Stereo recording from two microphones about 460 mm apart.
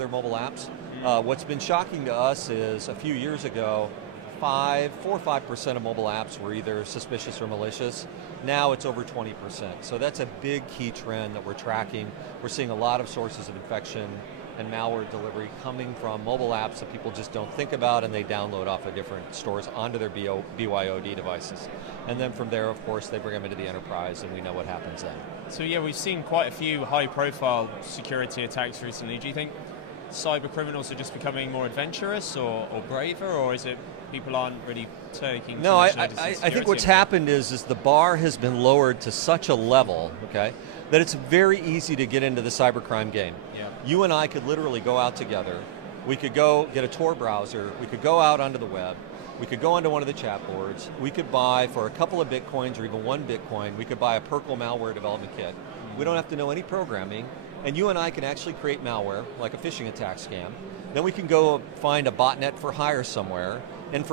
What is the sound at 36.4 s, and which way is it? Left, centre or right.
Speech, right.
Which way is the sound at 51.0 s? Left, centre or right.
Right.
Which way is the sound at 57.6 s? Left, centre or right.
Right.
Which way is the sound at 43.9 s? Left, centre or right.
Right.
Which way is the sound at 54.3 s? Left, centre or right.
Right.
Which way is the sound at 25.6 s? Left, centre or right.
Left.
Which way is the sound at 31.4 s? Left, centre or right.
Left.